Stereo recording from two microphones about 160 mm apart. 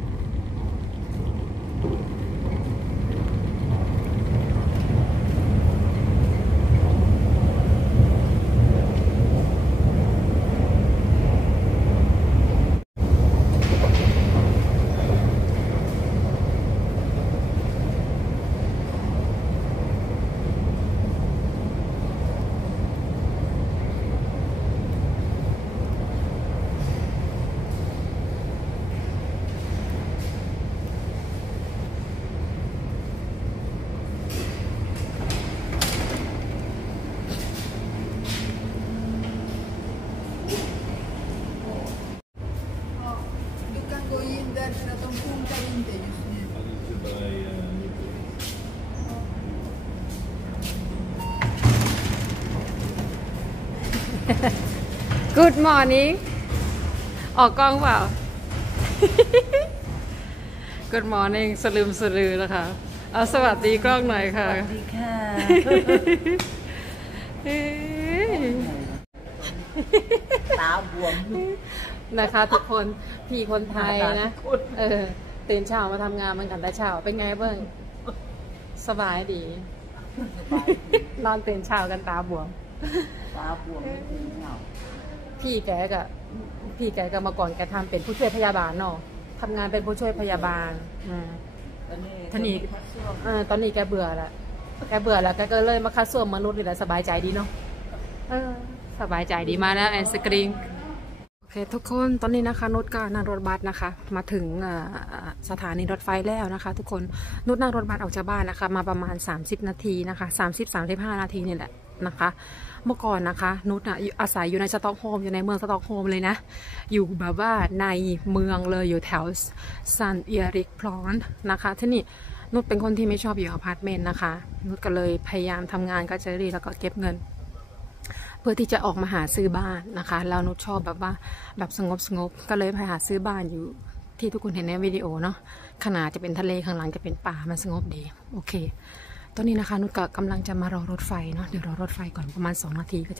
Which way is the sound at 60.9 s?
5° right (ahead or behind).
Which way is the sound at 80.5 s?
25° right (ahead or behind).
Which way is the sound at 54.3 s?
10° left (ahead or behind).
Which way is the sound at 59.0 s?
5° right (ahead or behind).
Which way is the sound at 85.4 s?
20° right (ahead or behind).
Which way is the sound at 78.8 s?
25° right (ahead or behind).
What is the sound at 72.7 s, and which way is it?
Speech, 20° right (ahead or behind).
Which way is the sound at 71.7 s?
20° right (ahead or behind).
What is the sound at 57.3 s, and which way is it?
A woman's voice, 5° right (ahead or behind).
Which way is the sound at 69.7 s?
20° right (ahead or behind).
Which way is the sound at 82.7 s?
20° right (ahead or behind).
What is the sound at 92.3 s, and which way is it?
Speech, 15° right (ahead or behind).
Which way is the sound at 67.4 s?
Centre (ahead or behind).